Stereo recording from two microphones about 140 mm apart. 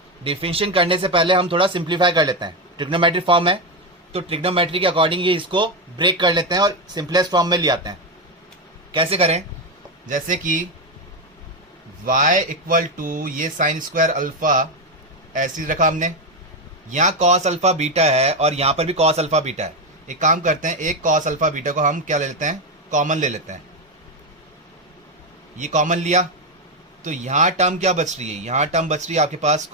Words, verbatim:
Differentiation करने से पहले हम थोड़ा सिंप्लीफाई कर लेते हैं। ट्रिग्नोमेट्री फॉर्म है तो ट्रिग्नोमेट्री के अकॉर्डिंग ही इसको ब्रेक कर लेते हैं और सिंपलेस्ट फॉर्म में ले आते हैं। कैसे करें? जैसे कि y इक्वल टू ये साइन स्क्वायर अल्फा ऐसे रखा हमने, यहाँ कॉस अल्फा बीटा है और यहाँ पर भी कॉस अल्फा बीटा है। एक काम करते हैं, एक कॉस अल्फा बीटा को हम क्या ले लेते हैं, कॉमन ले लेते हैं। ये कॉमन लिया तो यहाँ टर्म क्या बच रही है, यहाँ टर्म बच रही है आपके पास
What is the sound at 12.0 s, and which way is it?
Speech, 65° right (ahead or behind).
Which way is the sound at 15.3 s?
70° right (ahead or behind).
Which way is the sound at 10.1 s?
70° right (ahead or behind).